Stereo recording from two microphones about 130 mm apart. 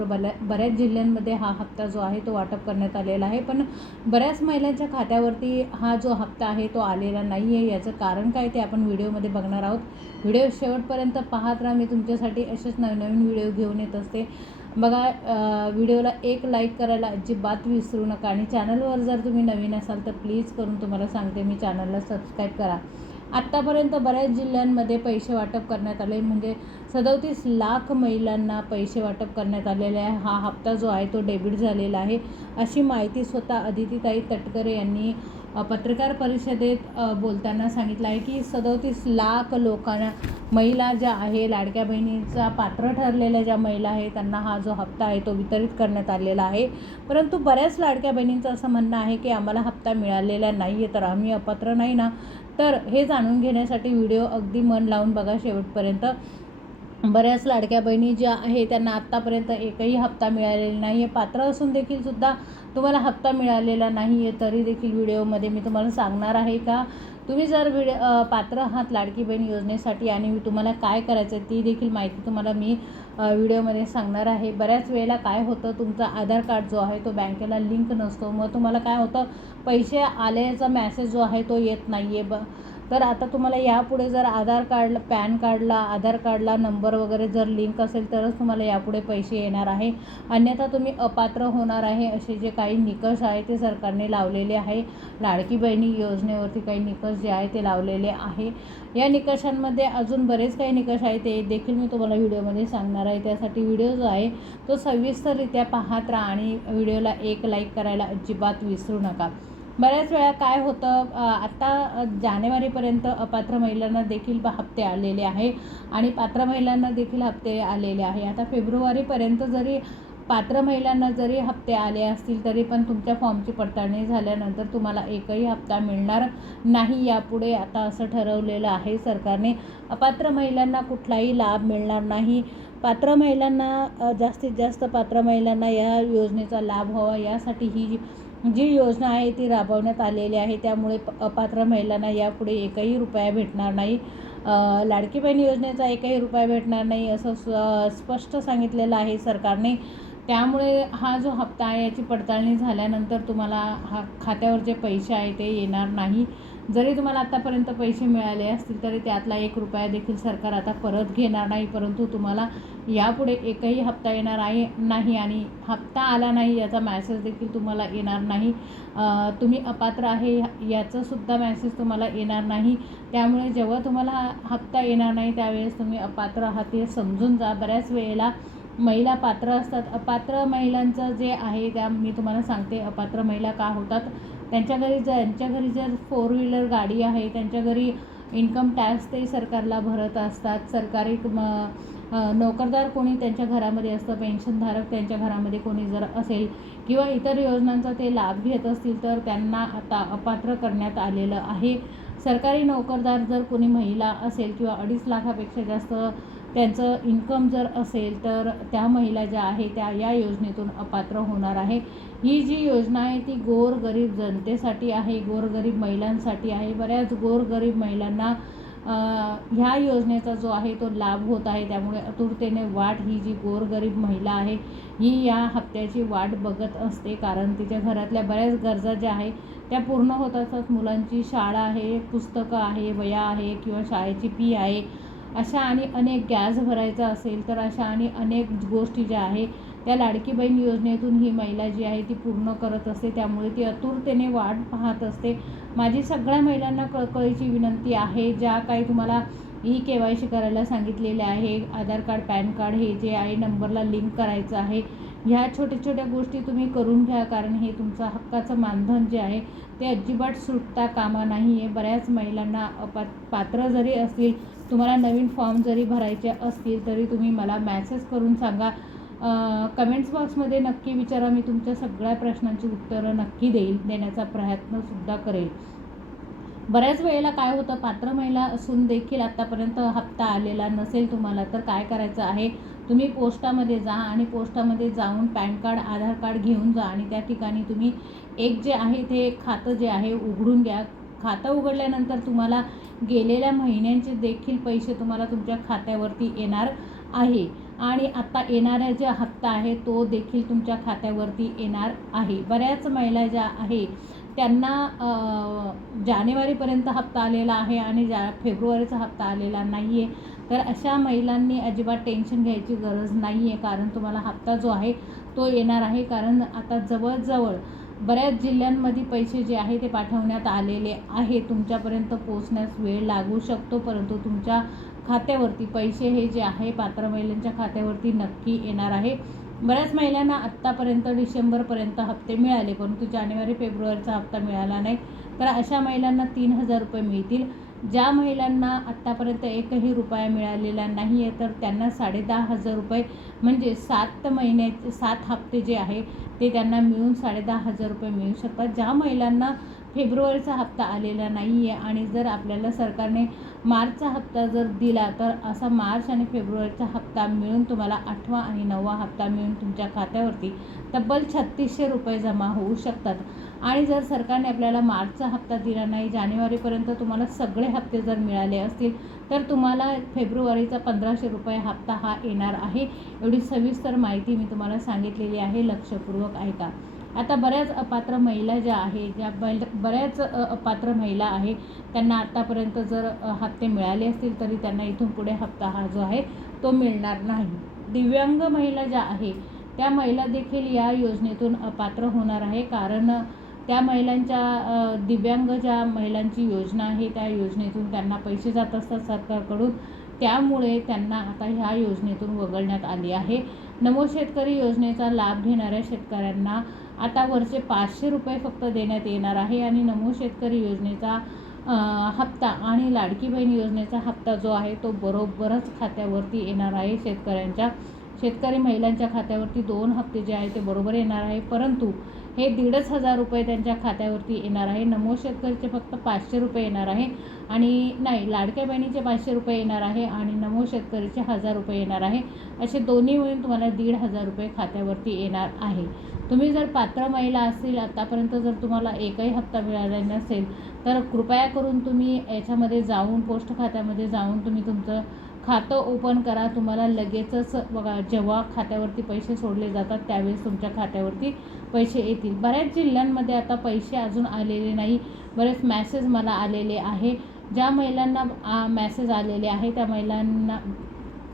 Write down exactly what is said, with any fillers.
बऱ्याच जिल्ह्यांमध्ये हा हप्ता जो आहे तो वाटप करण्यात आलेला आहे, पण बऱ्याच महिलांच्या खात्यावरती हा जो हप्ता आहे तो आलेला नाही आहे. याचं कारण काय ते आपण व्हिडिओमध्ये बघणार आहोत. व्हिडिओ शेवटपर्यंत पाहत राहा. मी तुमच्यासाठी असेच नवीन नवीन व्हिडिओ घेऊन येत असते. बघा, व्हिडिओला एक लाईक करायला अजिबात विसरू नका आणि चॅनलवर जर तुम्ही नवीन असाल तर प्लीज करून तुम्हाला सांगते मी चॅनलला सबस्क्राईब करा. आत्तापर्यंत बऱ्याच जिल्ह्यांमध्ये पैसे वाटप करण्यात आले, म्हणजे सदतीस लाख महिलांना पैसे वाटप करण्यात आलेले आहे. हा हप्ता जो आहे तो डेबिट झालेला आहे अशी माहिती स्वतः अदितीताई तटकरे यांनी पत्रकार परिषदेत बोलताना सांगितलं आहे की सदतीस लाख लोकांना महिला ज्या आहे लाडक्या बहिणीचा पात्र ठरलेल्या ज्या महिला आहे त्यांना हा जो हप्ता आहे तो वितरित करण्यात आलेला आहे. परंतु बऱ्याच लाडक्या बहिणींचं असं म्हणणं आहे की आम्हाला हप्ता मिळालेला नाही आहे, तर आम्ही अपात्र नाही ना. तर हे जाणून घेण्यासाठी व्हिडिओ अगदी मन लावून बघा शेवटपर्यंत. बऱ्याच लाडक्या बहिणी ज्या आहे त्यांना आत्तापर्यंत एकही हप्ता मिळालेला नाही आहे. पात्र असून देखील सुद्धा तुम्हाला हप्ता मिळालेला नाही आहे, तरी देखील व्हिडिओमध्ये मी तुम्हाला सांगणार आहे का तुम्ही जर व्हिडिओ पात्र आहात लाडकी बहीण योजनेसाठी आणि मी तुम्हाला काय करायचं आहे ती देखील माहिती तुम्हाला मी व्हिडिओमध्ये सांगणार आहे. बऱ्याच वेळेला काय होतं, तुमचा आधार कार्ड जो आहे तो बँकेला लिंक नसतो, मग तुम्हाला काय होतं पैसे आल्याचा मॅसेज जो आहे तो येत नाही आहे. ब तर आता तुम्हाला यापुढे जर आधार कार्ड पॅन कार्डला आधार कार्डला नंबर वगैरे जर लिंक असेल तरच तुम्हाला यापुढे पैसे येणार आहे, अन्यथा तुम्ही अपात्र होणार आहे. असे जे काही निकष आहे ते सरकारने लावलेले आहे. लाडकी बहिणी योजनेवरती काही निकष जे आहे ते लावलेले आहे. या निकषांमध्ये अजून बरेच काही निकष आहेत ते देखील मी तुम्हाला व्हिडिओमध्ये सांगणार आहे. त्यासाठी व्हिडिओ जो आहे तो सविस्तररित्या पाहत राहा आणि व्हिडिओला एक लाईक करायला अजिबात विसरू नका. बऱ्याच वेळा काय होतं, आत्ता जानेवारीपर्यंत अपात्र महिलांना देखील हप्ते आलेले आहे आणि पात्र महिलांना देखील हप्ते आलेले आहे. आता फेब्रुवारीपर्यंत जरी पात्र महिलांना जरी हप्ते आले असतील तरी पण तुमच्या फॉर्मची पडताळणी झाल्यानंतर तुम्हाला एकही हप्ता मिळणार नाही यापुढे. आता असं ठरवलेलं आहे सरकारने. अपात्र महिलांना कुठलाही लाभ मिळणार नाही. पात्र महिलांना जास्तीत जास्त पात्र महिलांना या योजनेचा लाभ व्हावा यासाठी ही जी योजना आहे ती राबवण्यात आलेली आहे. त्यामुळे अपात्र महिलांना यापुढे एकही रुपया भेटणार नाही. लाडकी बहीण योजनेचा एकही रुपया भेटणार नाही असं स्पष्ट सांगितलेलं आहे सरकारने. त्यामुळे हा जो हप्ता आहे याची पडताळणी झाल्यानंतर तुम्हाला हा खात्यावर जे पैसे आहे ते येणार नाही. जरी तुम्हाला आत्तापर्यंत पैसे मिळाले असतील तरी त्यातला एक रुपया देखील सरकार आता परत घेणार नाही, परंतु तुम्हाला यापुढे एकही हप्ता येणार आहे नाही आणि हप्ता आला नाही याचा मॅसेज देखील तुम्हाला येणार नाही. तुम्ही अपात्र आहे याचंसुद्धा मॅसेज तुम्हाला येणार नाही. त्यामुळे जेव्हा तुम्हाला हप्ता येणार नाही त्यावेळेस तुम्ही अपात्र आहात हे समजून जा. बऱ्याच वेळेला महिला पात्र असतात. अपात्र महिलांचं जे आहे त्या मी तुम्हाला सांगते अपात्र महिला का होतात. त्यांच्या घरी जर त्यांच्या घरी जर फोर व्हीलर गाडी आहे, त्यांच्या घरी इन्कम टॅक्स ते सरकारला भरत असतात. सरकारी नोकरदार कोणी त्यांच्या घरामध्ये असतं, पेन्शनधारक त्यांच्या घरामध्ये कोणी जर असेल किंवा इतर योजनांचा ते लाभ घेत असतील तर त्यांना आता अपात्र करण्यात आलेलं आहे. सरकारी नोकरदार जर कोणी महिला असेल किंवा अडीच लाखापेक्षा जास्त त्यांचं इन्कम जर असेल तर त्या महिला ज्या आहे त्या या योजनेतून अपात्र होणार आहे. ही जी योजना आहे ती गोरगरीब जनतेसाठी आहे, गोरगरीब महिलांसाठी आहे. बऱ्याच गोरगरीब महिलांना ह्या योजनेचा जो आहे तो लाभ होत आहे. त्यामुळे आतुरतेने वाट ही जी गोरगरीब महिला आहे ही या हप्त्याची वाट बघत असते, कारण तिच्या घरातल्या बऱ्याच गरजा ज्या आहे त्या पूर्ण होत असतात. मुलांची शाळा आहे, पुस्तकं आहे, वह्या आहे किंवा शाळेची फी आहे, अशा आणि अनेक गॅस भरायचा असेल तर अशा आणि अनेक गोष्टी ज्या आहे त्या लाडकी बहीण योजनेतून ही महिला जी आहे ती पूर्ण करत असते. त्यामुळे ती आतुरतेने वाट पाहत असते. माझी सगळ्या महिलांना कळकळीची विनंती आहे, ज्या काही तुम्हाला ई के वाय सी करायला सांगितलेले आहे. आधार कार्ड, पॅन कार्ड हे जे आहे नंबरला लिंक करायचं आहे. ह्या छोट्या छोट्या गोष्टी तुम्ही करून घ्या, कारण हे तुमचं हक्काचं मानधन जे आहे ते अजिबात सुटता कामा नाही आहे. बऱ्याच महिलांना अपा पात्र जरी असतील, तुम्हाला नवीन फॉर्म जरी भरायचे असतील तरी तुम्ही मला मॅसेज करून सांगा. कमेंट्स बॉक्समध्ये नक्की विचारा, मी तुमच्या सगळ्या प्रश्नांची उत्तरं नक्की देईल, देण्याचा प्रयत्नसुद्धा करेल. बऱ्याच वेळेला काय होतं, पात्र महिला असून देखील आत्तापर्यंत हप्ता आलेला नसेल तुम्हाला, तर काय करायचं आहे, तुम्ही पोस्टामध्ये जा आणि पोस्टामध्ये जाऊन पॅन कार्ड, आधार कार्ड घेऊन जा आणि त्या ठिकाणी तुम्ही एक जे आहे ते खातं जे आहे उघडून घ्या. खातं उघडल्यानंतर तुम्हाला गेलेल्या महिन्यांचे देखील पैसे तुम्हाला तुमच्या खात्यावरती येणार आहे आणि आता येणारा जो हप्ता आहे तो देखील तुमच्या खात्यावरती येणार आहे. बऱ्याच महिला ज्या आहे त्यांना जानेवारीपर्यंत हप्ता आलेला आहे आणि जा फेब्रुवारीचा हप्ता आलेला नाही आहे. तर अशा महिलांनी अजिबात टेन्शन घ्यायची गरज नाही आहे, कारण तुम्हाला हप्ता जो आहे तो येणार आहे. कारण आता जवळजवळ बऱ्याच जिल्ह्यांमध्ये पैसे जे आहे ते पाठवण्यात आलेले आहे. तुमच्यापर्यंत पोहोचण्यास वेळ लागू शकतो, परंतु तुमच्या खात्यावरती पैसे हे जे आहे पात्र महिलांच्या खात्यावरती नक्की येणार आहे. बऱ्याच महिलांना आत्तापर्यंत डिसेंबरपर्यंत हप्ते मिळाले, परंतु जानेवारी फेब्रुवारीचा हप्ता मिळाला नाही. तर अशा महिलांना तीन हजार रुपये मिळतील. ज्या महिलांना आत्तापर्यंत एकही रुपया मिळालेला नाही आहे तर त्यांना साडे दहा हजार रुपये म्हणजे सात महिन्याचे सात हप्ते जे आहे ते त्यांना मिळून साडे दहा हजार रुपये मिळू शकतात. ज्या महिलांना फेब्रुवारीचा हप्ता आलेला नाही आहे आणि जर आपल्याला सरकारने मार्चचा हप्ता जर दिला तर असा मार्च आणि फेब्रुवारीचा हप्ता मिळून तुम्हाला आठवा आणि नववा हप्ता मिळून तुमच्या खात्यावरती तब्बल छत्तीसशे रुपये जमा होऊ शकतात. आणि जर सरकारने आपल्याला मार्चचा हप्ता दिला नाही, जानेवारीपर्यंत तुम्हाला सगळे हप्ते जर मिळाले असतील तर तुम्हाला फेब्रुवारीचा पंधराशे रुपये हप्ता हा येणार आहे. एवढी सविस्तर माहिती मी तुम्हाला सांगितलेली आहे, लक्षपूर्वक ऐका. आता बऱ्याच अपात्र महिला ज्या आहे ज्या बऱ्याच अपात्र महिला आहे त्यांना आत्तापर्यंत जर हप्ते मिळाले असतील तरी त्यांना इथून पुढे हप्ता हा जो आहे तो मिळणार नाही. दिव्यांग महिला ज्या आहे त्या महिला देखील या योजनेतून अपात्र होणार आहे, कारण त्या महिलांच्या दिव्यांग ज्या महिलांची योजना आहे त्या योजनेतून त्यांना पैसे जात असतात सरकारकडून, त्यामुळे त्यांना आता ह्या योजनेतून वगळण्यात आली आहे. नमो शेतकरी योजनेचा लाभ घेणाऱ्या शेतकऱ्यांना आता वरचे पाचशे रुपये फक्त देण्यात येणार आहे आणि नमो शेतकरी योजनेचा हप्ता आणि लाडकी बहीण योजनेचा हप्ता जो आहे तो बरोबरच खात्यावरती येणार आहे. शेतकऱ्यांच्या शेतकरी महिलांच्या खात्यावरती दोन हप्ते जे आहे ते बरोबर येणार आहे, परंतु हे दीडच हजार रुपये त्यांच्या खात्यावरती येणार आहे. नमो शेतकरीचे फक्त पाचशे रुपये येणार आहे आणि नाही लाडक्या बहिणीचे पाचशे रुपये येणार आहे आणि नमो शेतकरीचे हजार रुपये येणार आहे. असे दोन्ही मिळून तुम्हाला दीड हजार रुपये खात्यावरती येणार आहे. तुम्ही जर पात्र महिला असेल, आत्तापर्यंत जर तुम्हाला एकही हप्ता मिळाला नसेल तर कृपया करून तुम्ही याच्यामध्ये जाऊन पोस्ट खात्यामध्ये जाऊन तुम्ही तुमचं खातं ओपन करा. तुम्हाला लगेचच बघा जेव्हा खात्यावरती पैसे सोडले जातात त्यावेळेस तुमच्या खात्यावरती पैसे येतील. बऱ्याच जिल्ह्यांमध्ये आता पैसे अजून आलेले नाही, बरेच मॅसेज मला आलेले आहे. ज्या महिलांना मॅसेज आलेले आहे त्या महिलांना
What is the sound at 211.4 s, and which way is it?
A woman's voice, 50° right (ahead or behind).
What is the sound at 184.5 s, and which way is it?
A woman's voice, 50° right (ahead or behind).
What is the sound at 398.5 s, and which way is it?
A woman's voice, 50° right (ahead or behind).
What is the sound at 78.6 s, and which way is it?
A woman's voice, 45° right (ahead or behind).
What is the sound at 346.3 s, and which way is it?
A woman's voice, 50° right (ahead or behind).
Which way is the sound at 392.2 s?
50° right (ahead or behind).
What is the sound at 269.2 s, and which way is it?
A woman's voice, 50° right (ahead or behind).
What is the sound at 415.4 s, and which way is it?
A woman's voice, 45° right (ahead or behind).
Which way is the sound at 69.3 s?
45° right (ahead or behind).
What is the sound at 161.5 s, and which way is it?
A woman's voice, 50° right (ahead or behind).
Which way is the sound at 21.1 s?
45° right (ahead or behind).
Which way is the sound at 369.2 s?
50° right (ahead or behind).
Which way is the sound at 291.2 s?
50° right (ahead or behind).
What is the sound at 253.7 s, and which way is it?
A woman's voice, 50° right (ahead or behind).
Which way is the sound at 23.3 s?
45° right (ahead or behind).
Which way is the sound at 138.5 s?
50° right (ahead or behind).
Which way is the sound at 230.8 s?
50° right (ahead or behind).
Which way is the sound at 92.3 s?
45° right (ahead or behind).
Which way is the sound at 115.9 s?
50° right (ahead or behind).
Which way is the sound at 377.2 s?
50° right (ahead or behind).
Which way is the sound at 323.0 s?
50° right (ahead or behind).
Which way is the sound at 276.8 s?
50° right (ahead or behind).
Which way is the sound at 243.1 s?
50° right (ahead or behind).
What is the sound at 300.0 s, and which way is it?
A woman's voice, 50° right (ahead or behind).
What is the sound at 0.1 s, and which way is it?
A woman's voice, 45° right (ahead or behind).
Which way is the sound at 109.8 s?
45° right (ahead or behind).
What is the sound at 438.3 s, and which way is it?
A woman's voice, 50° right (ahead or behind).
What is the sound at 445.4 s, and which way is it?
A woman's voice, 50° right (ahead or behind).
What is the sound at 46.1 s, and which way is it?
A woman's voice, 45° right (ahead or behind).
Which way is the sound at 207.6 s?
50° right (ahead or behind).